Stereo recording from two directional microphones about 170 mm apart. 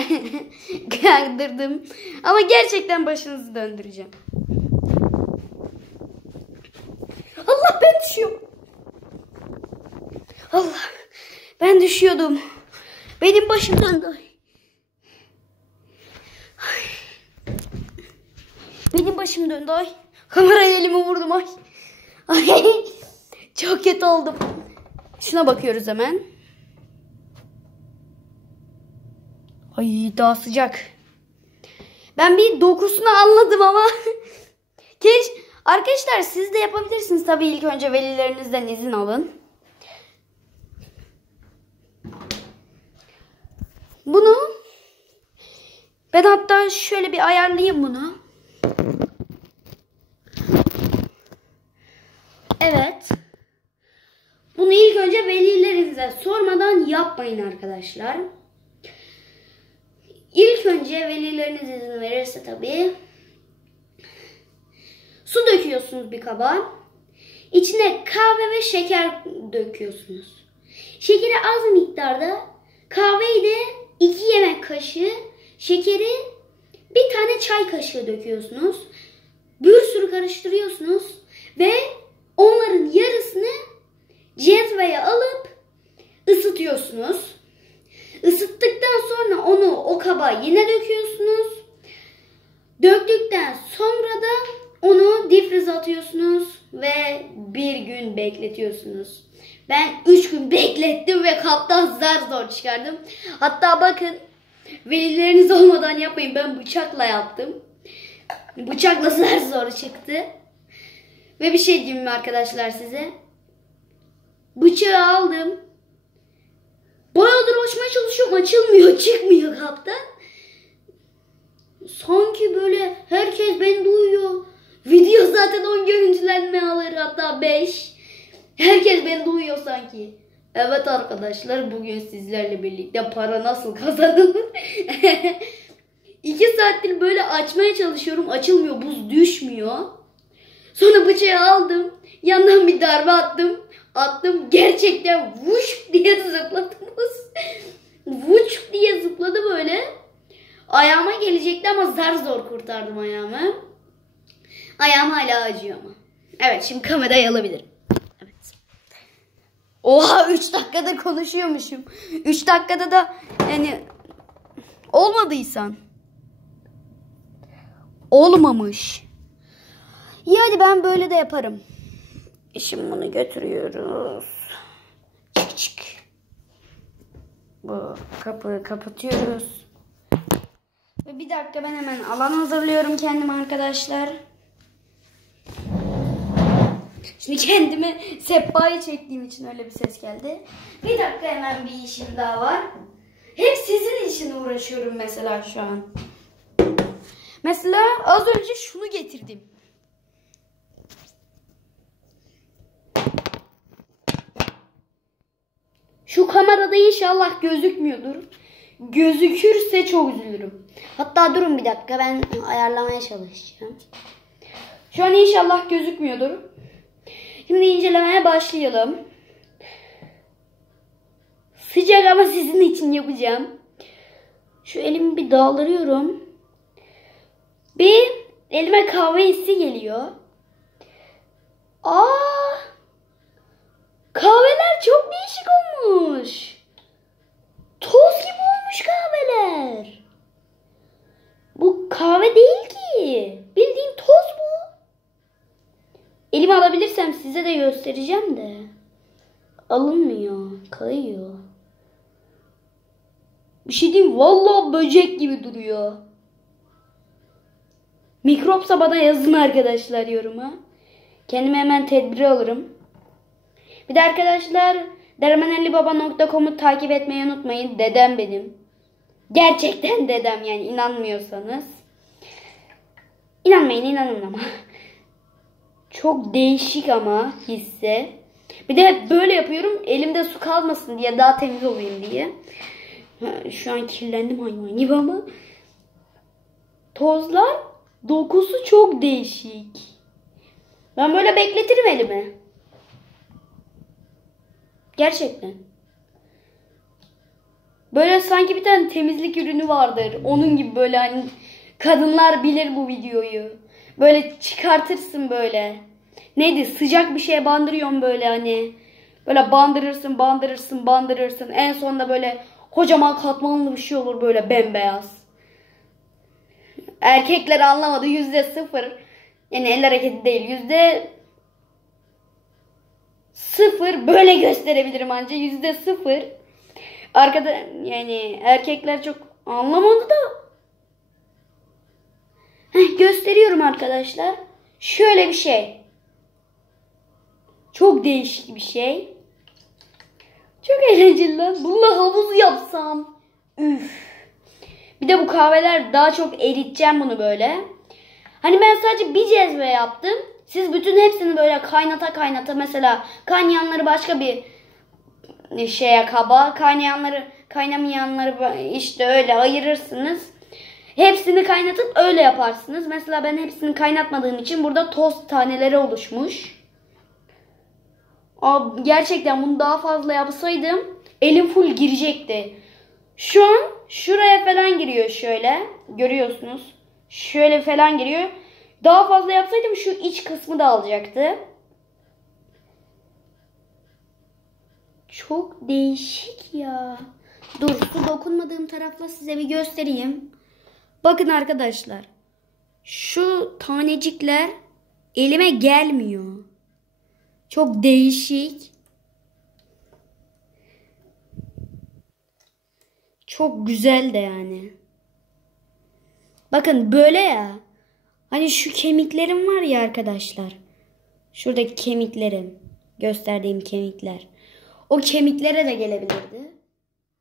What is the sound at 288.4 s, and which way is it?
Speech, 35° left (ahead or behind).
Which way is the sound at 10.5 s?
Centre (ahead or behind).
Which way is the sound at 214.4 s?
15° right (ahead or behind).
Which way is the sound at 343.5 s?
10° right (ahead or behind).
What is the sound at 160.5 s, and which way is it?
A woman's voice, 25° right (ahead or behind).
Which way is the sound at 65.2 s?
15° right (ahead or behind).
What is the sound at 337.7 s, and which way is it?
A woman's voice, 10° right (ahead or behind).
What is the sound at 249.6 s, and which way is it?
Speech, centre (ahead or behind).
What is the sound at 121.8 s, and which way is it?
A woman's voice, 15° right (ahead or behind).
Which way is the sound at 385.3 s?
10° right (ahead or behind).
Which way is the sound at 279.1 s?
10° right (ahead or behind).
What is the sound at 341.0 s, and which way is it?
A woman's voice, 15° right (ahead or behind).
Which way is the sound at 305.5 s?
10° right (ahead or behind).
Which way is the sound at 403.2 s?
45° right (ahead or behind).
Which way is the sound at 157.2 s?
25° right (ahead or behind).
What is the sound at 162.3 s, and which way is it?
A woman's voice, 5° right (ahead or behind).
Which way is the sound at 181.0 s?
30° left (ahead or behind).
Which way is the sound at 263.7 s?
10° right (ahead or behind).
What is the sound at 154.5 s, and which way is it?
A woman's voice, 15° right (ahead or behind).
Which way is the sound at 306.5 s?
10° right (ahead or behind).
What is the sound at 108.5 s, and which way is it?
A woman's voice, 10° right (ahead or behind).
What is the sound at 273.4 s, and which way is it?
A woman's voice, 10° right (ahead or behind).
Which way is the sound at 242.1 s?
Centre (ahead or behind).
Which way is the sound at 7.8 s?
15° left (ahead or behind).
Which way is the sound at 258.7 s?
5° right (ahead or behind).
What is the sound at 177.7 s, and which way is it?
Speech, 20° right (ahead or behind).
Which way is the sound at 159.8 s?
Centre (ahead or behind).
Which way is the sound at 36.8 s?
15° right (ahead or behind).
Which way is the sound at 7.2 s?
10° left (ahead or behind).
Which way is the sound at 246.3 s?
5° right (ahead or behind).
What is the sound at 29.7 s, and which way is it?
A woman's voice, 10° right (ahead or behind).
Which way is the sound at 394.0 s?
55° right (ahead or behind).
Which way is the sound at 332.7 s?
10° right (ahead or behind).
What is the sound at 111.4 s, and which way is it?
A woman's voice, 15° right (ahead or behind).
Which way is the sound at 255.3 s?
Centre (ahead or behind).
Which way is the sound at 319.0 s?
10° right (ahead or behind).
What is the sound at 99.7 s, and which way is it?
A woman's voice, 15° right (ahead or behind).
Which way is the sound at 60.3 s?
15° right (ahead or behind).